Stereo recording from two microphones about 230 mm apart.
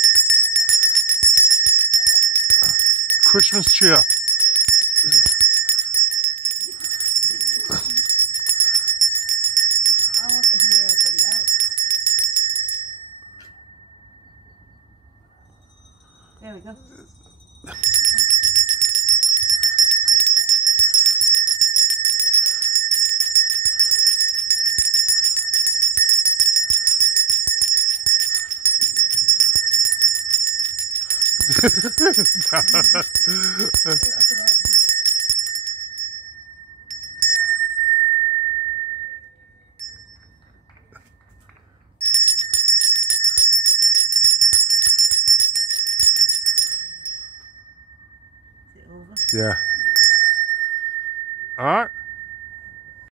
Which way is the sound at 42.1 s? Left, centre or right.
Right.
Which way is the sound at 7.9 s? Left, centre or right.
Right.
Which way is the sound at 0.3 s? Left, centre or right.
Centre.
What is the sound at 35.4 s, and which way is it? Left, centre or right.
Bell, right.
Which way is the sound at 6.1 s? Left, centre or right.
Right.